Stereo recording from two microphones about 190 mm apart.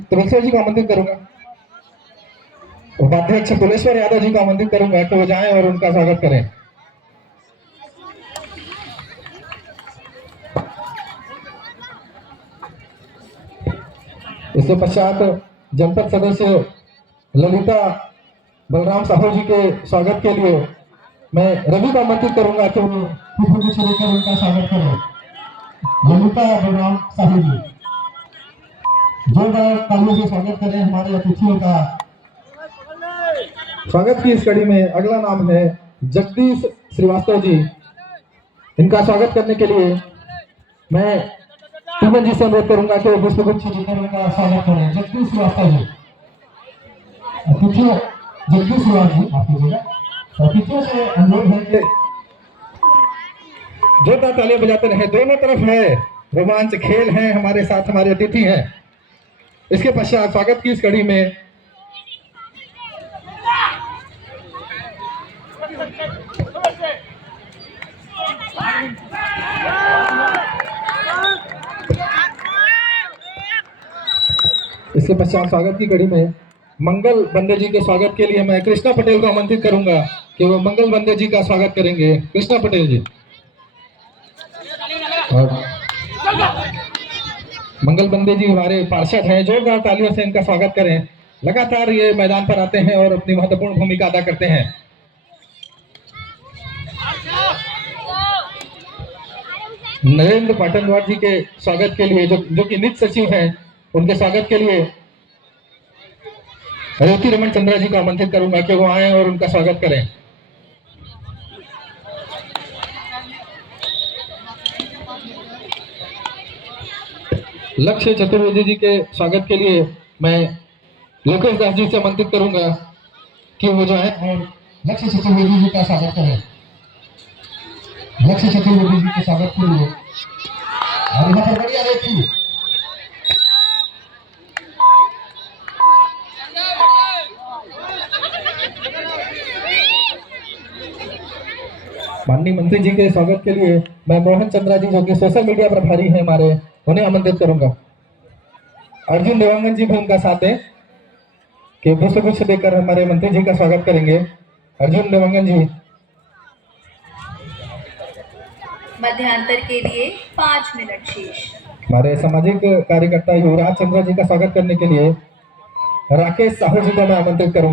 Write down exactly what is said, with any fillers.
Professor जी को आमंत्रित करूंगा, उपाध्यक्ष फुलेश्वर यादव जी को आमंत्रित करूंगा कि वो जाएं और उनका स्वागत करें। इसके पश्चात जनपद सदस्य ललिता बलराम साहू जी के स्वागत के लिए मैं रवि को आमंत्रित करूंगा कि वो उनका स्वागत करें। ललिता बलराम साहू जी जोरदार तालियों से स्वागत करें हमारे अतिथियों का। स्वागत की इस कड़ी में अगला नाम है जगदीश श्रीवास्तव जी। इनका स्वागत करने के लिए मैं टीमन जी से अनुरोध करूंगा कि वो पुष्पगुच्छ लेकर उनका स्वागत करें। जगदीश श्रीवास्तव जी, अतिथियों जगदीश श्रीवास्तव जी आप कीजिएगा। अतिथियों से अनुरोध है कि जोरदार तालियां बजाते रहे। दोनों तरफ है रोमांच, खेल है, हमारे साथ हमारे अतिथि हैं। इसके पश्चात स्वागत की इस कड़ी में इसके पश्चात स्वागत की कड़ी में मंगल बंदे जी के स्वागत के लिए मैं कृष्णा पटेल को आमंत्रित करूंगा कि वो मंगल बंदे जी का स्वागत करेंगे। कृष्णा पटेल जी, मंगल बंदे जी हमारे पार्षद हैं, जोरदार तालियों से इनका स्वागत करें। लगातार ये मैदान पर आते हैं और अपनी महत्वपूर्ण भूमिका अदा करते हैं। नरेंद्र पाटनवार जी के स्वागत के लिए जो जो कि नित्य सचिव हैं, उनके स्वागत के लिए रेवती रमन चंद्रा जी को आमंत्रित करूंगा कि वो आए और उनका स्वागत करें। लक्ष्य चतुर्वेदी जी के स्वागत के लिए मैं लोकेश दास जी से आमंत्रित करूंगा कि वो जो है और लक्ष्य चतुर्वेदी जी का स्वागत करें। लक्ष्य चतुर्वेदी जी के स्वागत के लिए और यहाँ पर बढ़िया देखिए माननीय मंत्री जी के स्वागत के लिए मैं मोहन चंद्रा जी जो कि सोशल मीडिया प्रभारी हैं हमारे, उन्हें आमंत्रित करूंगा। अर्जुन देवांगन जी भी उनका साथ दें कि पुष्पगुच्छ देकर हमारे मंत्री जी का स्वागत करेंगे। अर्जुन देवांगन जी मध्यांतर के लिए पांच मिनट शेष। हमारे सामाजिक कार्यकर्ता युवराज चंद्रा जी का स्वागत करने के लिए राकेश साहू जी को मैं आमंत्रित करूंगा।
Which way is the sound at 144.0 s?
45° right (ahead or behind).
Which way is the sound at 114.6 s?
30° right (ahead or behind).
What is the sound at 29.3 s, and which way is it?
A man's voice, 20° right (ahead or behind).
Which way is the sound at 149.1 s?
40° right (ahead or behind).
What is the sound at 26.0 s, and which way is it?
A man's voice, 20° right (ahead or behind).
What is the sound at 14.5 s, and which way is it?
A man's voice, 30° right (ahead or behind).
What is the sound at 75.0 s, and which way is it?
Speech, 25° right (ahead or behind).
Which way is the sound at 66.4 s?
45° right (ahead or behind).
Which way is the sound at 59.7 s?
35° right (ahead or behind).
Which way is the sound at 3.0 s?
45° right (ahead or behind).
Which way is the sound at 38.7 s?
15° right (ahead or behind).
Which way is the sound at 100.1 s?
40° right (ahead or behind).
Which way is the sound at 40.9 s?
15° right (ahead or behind).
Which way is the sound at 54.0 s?
35° right (ahead or behind).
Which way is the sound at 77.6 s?
35° right (ahead or behind).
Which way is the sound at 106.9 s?
40° right (ahead or behind).